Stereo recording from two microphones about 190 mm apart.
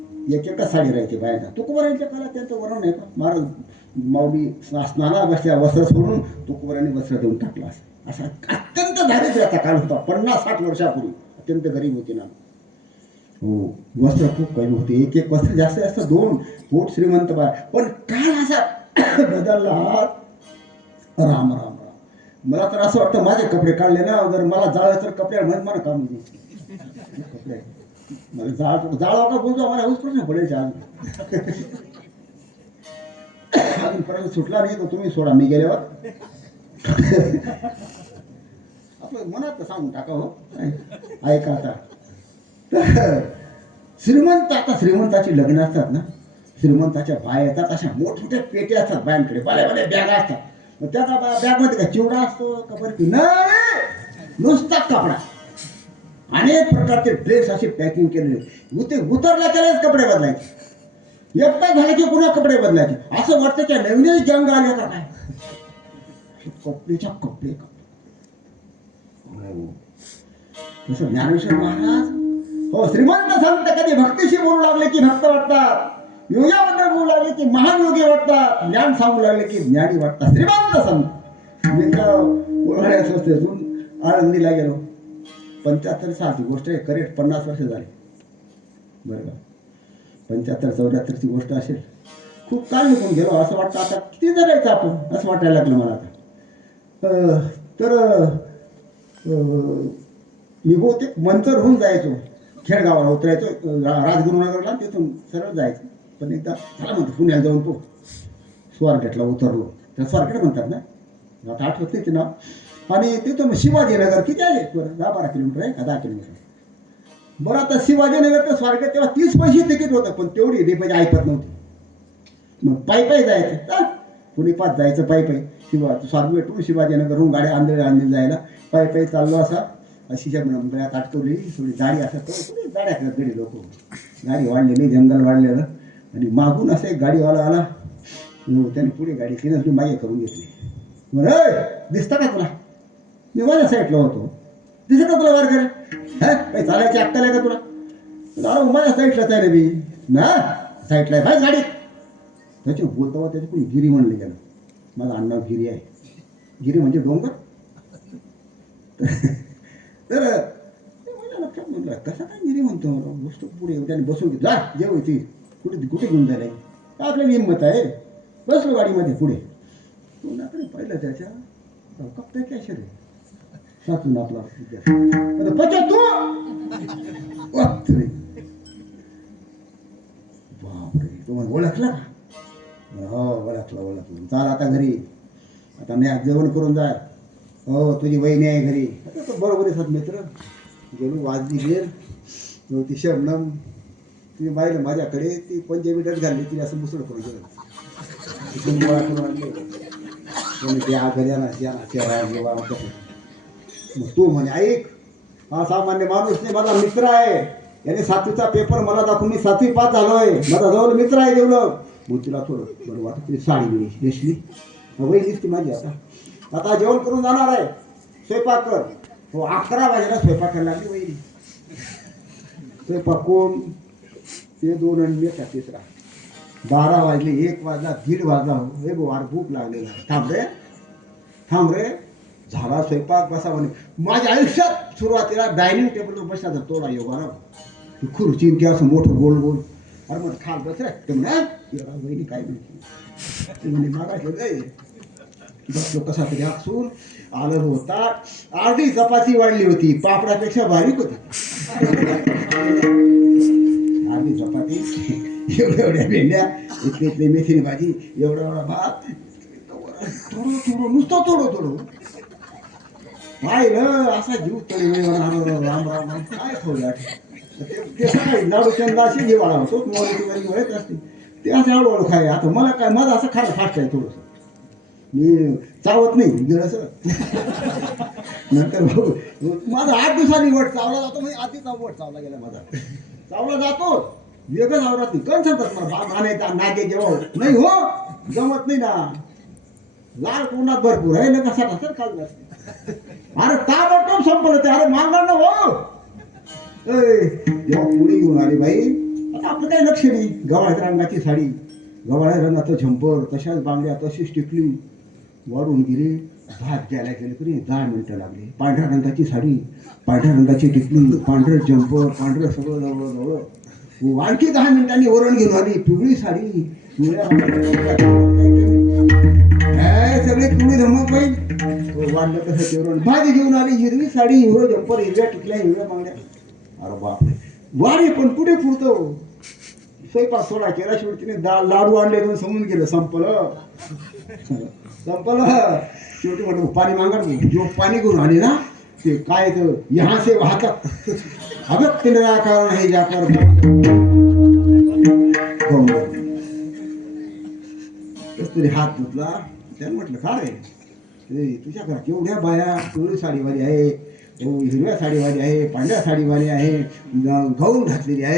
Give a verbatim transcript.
एक एका साडी राहायची बायका तुकोबारांच्या काळात त्यांचं वर्णन आहे. महाराज माऊली स्नाना बसल्या वस्त्र सोडून तुकोबारांनी वस्त्र देऊन टाकलं असं. असा अत्यंत दारिद्र्याचा काळ होता. पन्नास साठ वर्षापूर्वी अत्यंत गरीब होती ना. हो वस्त्र खूप कमी होते. एक एक वस्त्र जास्त जास्त दोन पोट श्रीमंत बाय. पण काळ असा बदलला. राम राम राम. मला तर असं वाटतं माझे कपडे काढले ना जर मला जाळलं तर कपड्या म्हणजे मला काम कपडे मला जाळ जाळवा का बोलतो आम्हाला हौस प्रश्न पडेल. अजून पर्यंत सुटला नाही तर तुम्ही सोडा मी गेल्यावर आपलं मनात सांगून टाका. हो ऐका आता. श्रीमंत आता श्रीमंताची लग्न असतात ना. श्रीमंताच्या बाया येतात अशा मोठमोठ्या पेट्या असतात बायांकडे. बाल्या बाल्या बॅगा असतात. मग त्या बॅगमध्ये काय चिवडा असतो का बरं नाही नुसता कपडा. अनेक प्रकारचे ड्रेस असे पॅकिंग केलेले. उते उतरल्या त्यालाच कपडे बदलायचे. एकटा झाले की पुन्हा कपडे बदलायचे. असं वाटतं की नवीनच जंग आले का काय. कपडेच्या कपडे तसं ज्ञानेश्वर महाराज हो श्रीमंत संत कधी भक्तीशी बोलू लागले की भक्त वाटतात. योगाबद्दल बोलू लागले की महान योगी वाटतात. ज्ञान सांगू लागले की ज्ञानी वाटतात. श्रीमंत संत. मी बोलणाऱ्या संस्थेतून आळंदीला गेलो. पंच्याहत्तर सालची गोष्ट आहे. करेक्ट पन्नास वर्ष झाली बरं का. पंच्याहत्तर चौऱ्याहत्तरची गोष्ट असेल. खूप काळ निघून गेलो. असं वाटतं आता किती जगायचं आपण असं वाटायला लागलं मला आता. तर मी बहुतेक मंचर होऊन जायचो. खेडगावाला उतरायचो राजगुरुनगरला. तिथून सरळ जायचं. पण एकदा चला म्हणतो पुण्याला जाऊन तो स्वारगेटला उतरलो. त्या स्वारगेट म्हणतात ना आता आठवत नाही ते नाव. आणि तिथून शिवाजीनगर किती आहे दहा बारा किलोमीटर आहे का दहा किलोमीटर. बरं आता शिवाजीनगर तर स्वारगेट तेव्हा तीस पैसे तिकीट होतं. पण तेवढी रेपाची ऐकत नव्हती. मग पायी पायी जायचं. पुणे पाच जायचं पायी पायी. शिवा स्वारगेटून शिवाजीनगरहून गाड्या आंधळी आणली जायला. पायी पायी चाललो असा. अशीच्या गळ्यात अटकवली थोडी गाडी असं थोडी गाड्या करत गडी लोक. गाडी वाढलेली जंगल वाढलेलं. आणि मागून असं एक गाडीवाला आला. त्याने पुढे गाडी तिनंच मी मागे करून घेतली. बरं दिसतं का तुला. मी माझ्या साईडला होतो. दिसत का तुला वारकरी हा काही चालायची अक्कल आहे का तुला. अरे माझ्या साईडलाच आहे रे मी ना साईडला आहे भाई गाडी. त्याची बोलता त्याची कोणी गिरी म्हणले गेलं. माझं आडनाव गिरी आहे. गिरी म्हणजे डोंगर. तर माझ्या लक्षात म्हटलं कसा काय गिरी म्हणतो मला. गोष्ट पुढे त्याने बसून घेतला. जेव ती कुठे कुठे घेऊन जायला आपल्याला हिंमत आहे. बसलो गाडीमध्ये पुढे. कोणाकडे पाहिलं त्याच्या कपडे काय शरीर साचून आपला पचा तू बापरे तुम्हाला ओळखला का. हो ओळखला ओळखलं. चाल आता घरी. आता नाही जेवण करून जाय. हो तुझी वहिनी आहे घरी. आता बरोबर आहे मित्र. गेलो वाजली गेल ती शबनम ती बाईला माझ्याकडे ती पंजाबी ड्रेस घालली तिला असं मुसळ करून गेलं तिथून गोळा करून आणले. त्या घरी आणा जेव्हा मग तू म्हणे ऐक हा सामान्य माणूस नाही माझा मित्र आहे. याने सातवीचा पेपर मला दाखवून मी सातवी पास झालोय. माझा जवळ मित्र आहे जेवढं. मग तिला थोडं बरं वाटत ती साडी बिडी नेसली. वहिनीच ती माझी. आता आता जेवण करून जाणार आहे. स्वयंपाक कर. हो अकरा वाजेला स्वयंपाक करायला लागली वहिनी. स्वयंपाक कोण ते दोन आणि मी त्या तिसरा. बारा वाजले एक वाजला दीड वाजला. हे वार भूक लागलेला. थांब रे थांब रे झाला स्वयंपाक बसा म्हणे. माझ्या आयुष्यात सुरुवातीला डायनिंग टेबलवर बसण्याचा तोडा योगा. ती खुर्ची की असं मोठं गोल गोल. अरे मग खाल बस रे. ते म्हणे वहिनी काय म्हणते ते म्हणे मागायचं रे. बसलो कसा तरी असून आलं होता. अर्धी चपाती वाढली होती. पापडापेक्षा बारीक होती अर्धी चपाती. एवढ्या एवढ्या भेंड्या इतके इतले मेथीची भाजी एवढा एवढा भात. थोडं थोडं नुसतं थोडं थोडं पाहिलं असा जीव तळी राम राम काय थोडं ते सकाळी लाडू चंदा असे जे वाढा होतो मिळत असते ते असं हळूहळू खाय. आता मला काय माझं असं खाणं फास्ट आहे थोडंसं. मी चावत नाही गिळसं. नंतर भाऊ माझा आठ दिवसांनी वट चावला जातो. म्हणजे आधीचा वट चावला गेला माझा. चावला जातो वेगळंच आवडत नाही. कण सांगतात मला बागायचा नागे जेव्हा नाही हो जमत नाही ना. लाल कोणात भरपूर आहे ना कसा कसं खाल्लं असते. अरे ताबडतोब संपलं ते. अरे मागणार ना हो. जेव्हा पुढे घेऊन आली बाई. आता आपलं काही लक्ष नाही. गव्हाळ्या रंगाची साडी गव्हाळ्या रंगाचं झंपर तशाच बांगड्या तशीच टिकली वाढून गेली. भात द्यायला गेले तरी दहा मिनिटं लागली. पांढऱ्या रंगाची साडी पांढऱ्या रंगाची टिकली पांढरं झंपर पांढरं सगळं जवळ जवळ. आणखी दहा मिनिटांनी वरण घेऊन आली. पिवळी साडी पिवळ्या सगळे पिवळी धमक बाई. वाढलं कसं जेवण. भाजी घेऊन आली हिरवी साडी हिरवं झंपर हिरव्या टिकल्या हिरव्या बांगड्या. अरे बापरे वारे पण कुठे पुरतो. स्वयंपाक सोडा केला शेवटीने दाल लाडू आणले म्हणून समजून गेलं संपलं संपलं. शेवटी म्हटलं पाणी मागणार जो पाणी घेऊन आले ना ते काय तर यहाँ से वाहतात अभक्त निराकरण हे जाकर तरी हात धुतला. त्यानं म्हटलं काय रे तुझ्या घरात एवढ्या बाया पिवळी साडीवाली आहे हिरव्या साडीवाली आहे पांढऱ्या साडीवाली आहे गाऊन घातलेली आहे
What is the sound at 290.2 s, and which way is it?
A man's voice, 55° right (ahead or behind).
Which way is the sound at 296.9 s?
55° right (ahead or behind).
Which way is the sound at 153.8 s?
55° right (ahead or behind).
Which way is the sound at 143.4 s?
60° right (ahead or behind).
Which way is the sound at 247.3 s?
55° right (ahead or behind).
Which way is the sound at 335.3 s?
55° right (ahead or behind).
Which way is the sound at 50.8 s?
40° right (ahead or behind).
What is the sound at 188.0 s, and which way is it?
Music, 45° right (ahead or behind).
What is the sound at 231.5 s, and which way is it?
A man's voice, 55° right (ahead or behind).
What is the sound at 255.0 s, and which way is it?
A man's voice, 60° right (ahead or behind).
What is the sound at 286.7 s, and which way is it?
A man's voice, 55° right (ahead or behind).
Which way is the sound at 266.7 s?
50° right (ahead or behind).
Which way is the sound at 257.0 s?
55° right (ahead or behind).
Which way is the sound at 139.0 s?
55° right (ahead or behind).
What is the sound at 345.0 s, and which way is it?
Music, 55° right (ahead or behind).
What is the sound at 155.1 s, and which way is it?
Speech, 65° right (ahead or behind).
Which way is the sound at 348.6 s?
55° right (ahead or behind).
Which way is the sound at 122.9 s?
60° right (ahead or behind).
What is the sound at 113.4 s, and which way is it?
A man's voice, 60° right (ahead or behind).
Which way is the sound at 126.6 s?
60° right (ahead or behind).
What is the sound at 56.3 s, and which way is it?
A man's voice, 60° right (ahead or behind).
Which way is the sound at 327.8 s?
55° right (ahead or behind).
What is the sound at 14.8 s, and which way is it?
Speech, 60° right (ahead or behind).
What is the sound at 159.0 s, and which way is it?
Speech, 55° right (ahead or behind).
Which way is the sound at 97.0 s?
60° right (ahead or behind).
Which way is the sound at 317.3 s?
55° right (ahead or behind).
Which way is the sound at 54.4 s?
60° right (ahead or behind).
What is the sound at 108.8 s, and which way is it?
A man's voice, 60° right (ahead or behind).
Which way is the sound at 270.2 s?
55° right (ahead or behind).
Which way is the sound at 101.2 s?
60° right (ahead or behind).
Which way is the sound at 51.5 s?
60° right (ahead or behind).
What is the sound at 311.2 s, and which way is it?
Music, 50° right (ahead or behind).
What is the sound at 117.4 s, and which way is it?
A man's voice, 60° right (ahead or behind).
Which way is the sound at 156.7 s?
55° right (ahead or behind).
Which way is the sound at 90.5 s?
55° right (ahead or behind).